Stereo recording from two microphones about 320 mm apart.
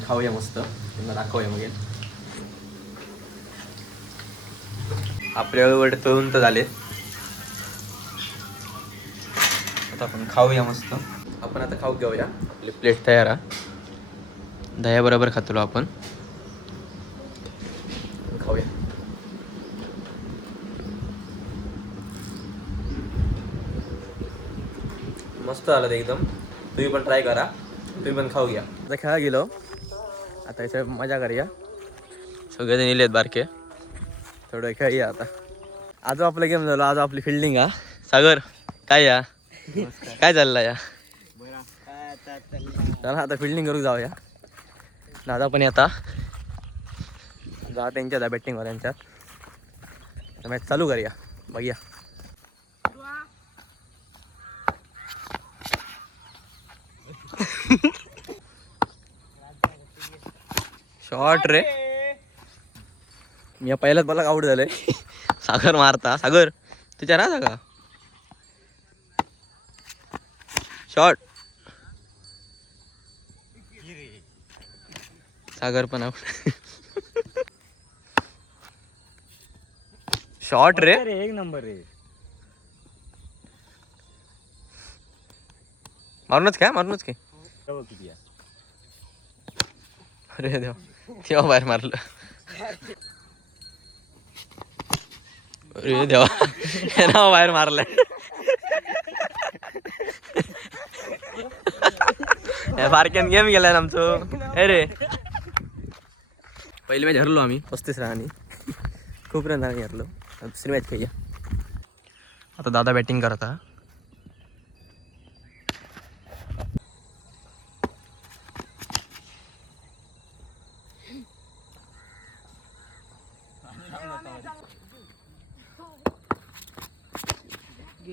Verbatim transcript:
खाऊया मस्त, त्यांना दाखवूया मग. आपले वडे तळून तर झाले, आता आपण खाऊया मस्त. आपण आता खाऊ घेऊया, आपली प्लेट तयार आहे. दह्या बरोबर खातो आपण, खाऊया. मस्त आलं ते एकदम. तुम्ही पण ट्राय करा, तुम्ही पण खाऊ घ्या. आता खेळा गेलो, आता इथे मजा करूया. सगळेजण इलेत बारके, थोडं खेळूया आता. आज आपलं गेम झालं, आज आपली फिल्डिंग हा. सागर काय या काय चाललं या? चला आता फिल्डिंग करू जाऊया. दादा पण आता जा त्यांच्यात बॅटिंग वाल्यांच्यात. मॅच चालू करूया, बघूया. शॉर्ट रे, मी पहिल्याच बॉलला आउट झालंय. सागर मारता, सागर तुझ्या राहा का शॉर्ट. सागर पण आउट. शॉर्ट रे, एक नंबर रे. मारूनच काय मारूनच काय अरे देवा, तेव्हा बाहेर मारलं. अरे देवा, ना बाहेर मारलंय. बारक्यान गेम गेलाय आमचं. अरे पहिले मॅच हरलो आम्ही पस्तीस रनांनी, खूप रन हरलो. दुसरी मॅच खेळूया. आता दादा बॅटिंग करता.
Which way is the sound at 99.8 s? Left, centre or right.
Left.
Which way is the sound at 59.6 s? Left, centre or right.
Centre.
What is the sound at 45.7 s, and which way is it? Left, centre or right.
Speech, centre.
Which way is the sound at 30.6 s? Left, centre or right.
Centre.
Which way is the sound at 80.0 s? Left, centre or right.
Centre.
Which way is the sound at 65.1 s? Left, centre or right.
Centre.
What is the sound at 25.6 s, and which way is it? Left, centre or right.
Speech, centre.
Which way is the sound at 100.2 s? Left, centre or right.
Centre.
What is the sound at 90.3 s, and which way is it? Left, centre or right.
Speech, centre.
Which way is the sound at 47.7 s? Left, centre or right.
Centre.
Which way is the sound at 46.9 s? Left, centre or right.
Centre.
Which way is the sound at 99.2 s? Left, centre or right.
Centre.